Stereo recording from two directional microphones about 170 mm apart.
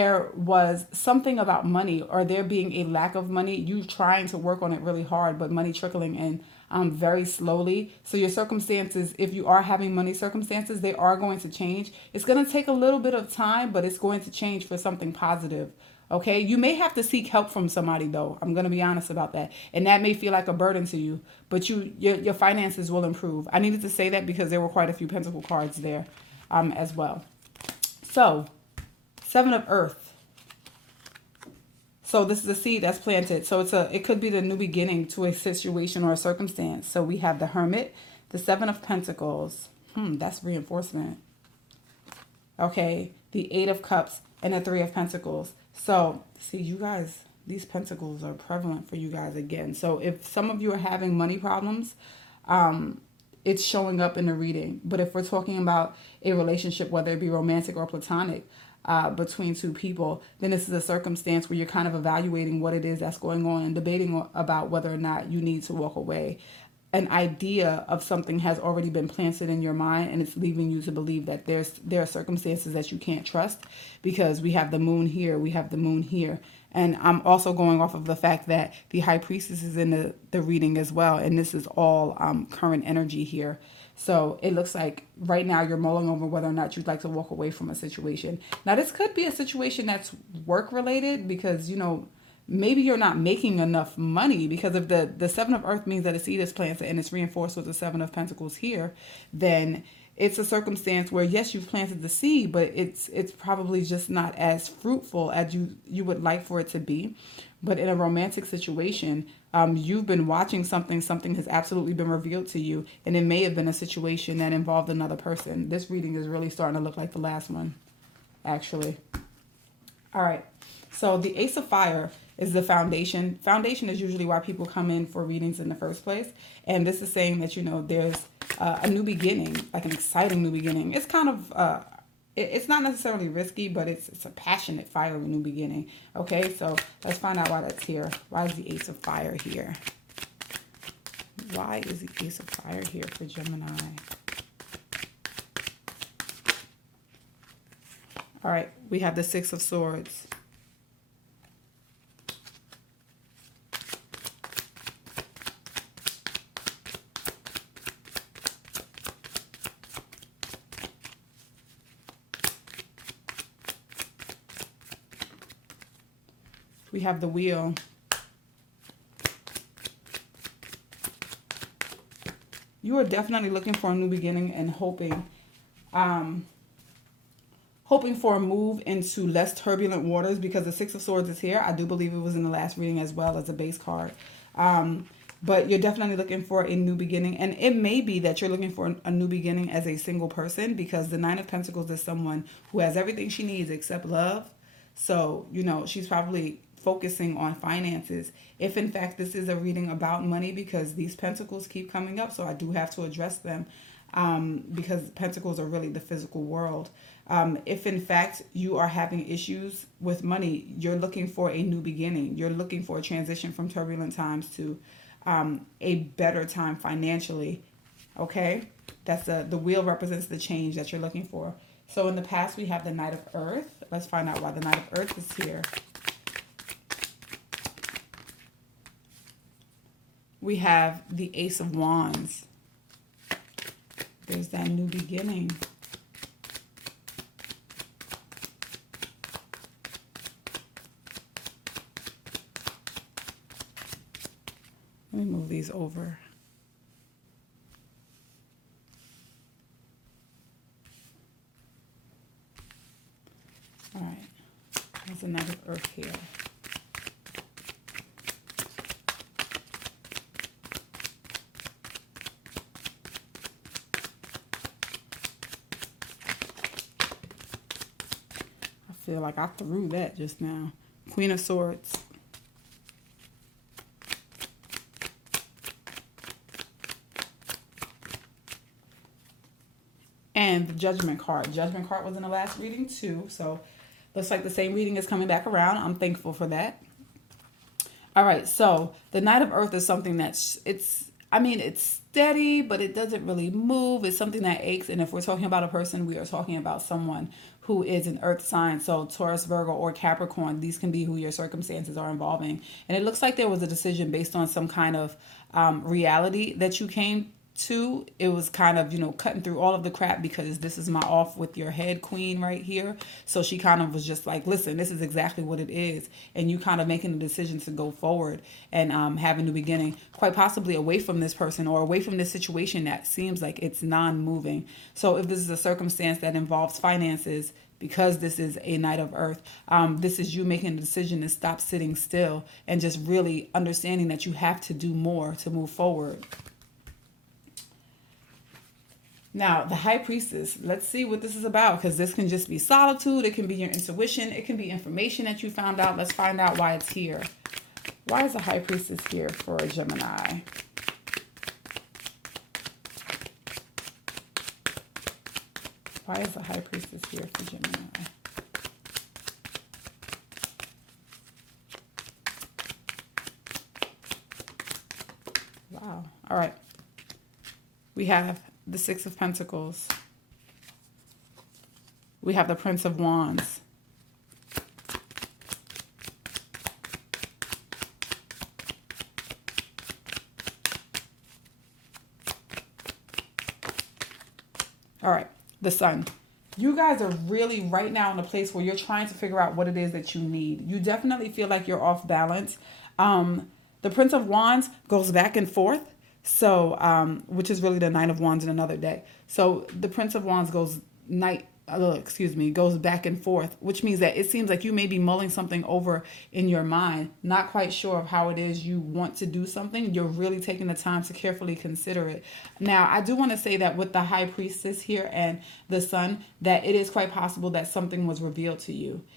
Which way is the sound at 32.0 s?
35° left (ahead or behind).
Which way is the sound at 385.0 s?
40° left (ahead or behind).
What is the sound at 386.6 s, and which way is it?
Speech, 30° left (ahead or behind).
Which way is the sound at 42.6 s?
35° left (ahead or behind).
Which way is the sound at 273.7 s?
5° left (ahead or behind).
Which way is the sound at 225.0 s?
5° left (ahead or behind).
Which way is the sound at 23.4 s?
40° left (ahead or behind).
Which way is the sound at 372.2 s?
45° left (ahead or behind).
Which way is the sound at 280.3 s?
45° left (ahead or behind).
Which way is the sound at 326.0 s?
40° left (ahead or behind).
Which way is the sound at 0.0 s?
35° left (ahead or behind).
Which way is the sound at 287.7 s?
40° left (ahead or behind).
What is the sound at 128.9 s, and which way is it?
Speech, 35° left (ahead or behind).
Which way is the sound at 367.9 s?
45° left (ahead or behind).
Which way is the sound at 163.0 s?
10° left (ahead or behind).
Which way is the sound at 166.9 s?
40° left (ahead or behind).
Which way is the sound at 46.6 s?
30° left (ahead or behind).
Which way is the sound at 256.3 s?
Centre (ahead or behind).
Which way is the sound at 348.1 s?
35° left (ahead or behind).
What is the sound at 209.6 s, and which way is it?
Speech, 45° left (ahead or behind).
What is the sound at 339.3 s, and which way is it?
Speech, 40° left (ahead or behind).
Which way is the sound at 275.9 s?
5° left (ahead or behind).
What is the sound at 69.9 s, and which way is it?
A woman's voice, 35° left (ahead or behind).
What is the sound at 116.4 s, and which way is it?
Speech, 30° left (ahead or behind).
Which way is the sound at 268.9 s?
35° left (ahead or behind).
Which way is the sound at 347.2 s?
5° left (ahead or behind).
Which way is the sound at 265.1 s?
Centre (ahead or behind).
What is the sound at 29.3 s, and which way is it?
Speech, 40° left (ahead or behind).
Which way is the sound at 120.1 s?
30° left (ahead or behind).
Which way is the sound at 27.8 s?
35° left (ahead or behind).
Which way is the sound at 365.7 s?
35° left (ahead or behind).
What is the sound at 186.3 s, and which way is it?
Speech, 35° left (ahead or behind).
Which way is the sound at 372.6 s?
40° left (ahead or behind).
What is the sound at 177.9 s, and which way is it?
Speech, 35° left (ahead or behind).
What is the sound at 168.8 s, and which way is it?
Shuffling cards, 15° left (ahead or behind).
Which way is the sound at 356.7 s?
Centre (ahead or behind).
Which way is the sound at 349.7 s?
30° left (ahead or behind).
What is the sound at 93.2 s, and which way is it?
Speech, 35° left (ahead or behind).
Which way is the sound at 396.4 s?
35° left (ahead or behind).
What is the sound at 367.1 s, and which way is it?
Shuffling cards, 5° right (ahead or behind).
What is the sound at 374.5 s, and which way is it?
Shuffling cards, 5° left (ahead or behind).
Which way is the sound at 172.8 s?
35° left (ahead or behind).